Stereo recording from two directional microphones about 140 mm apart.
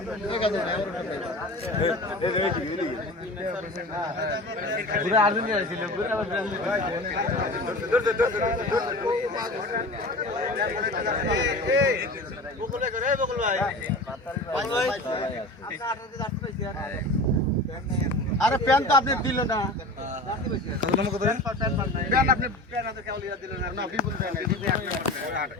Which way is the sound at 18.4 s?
15° left (ahead or behind).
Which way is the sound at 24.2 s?
90° right.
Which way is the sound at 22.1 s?
90° right.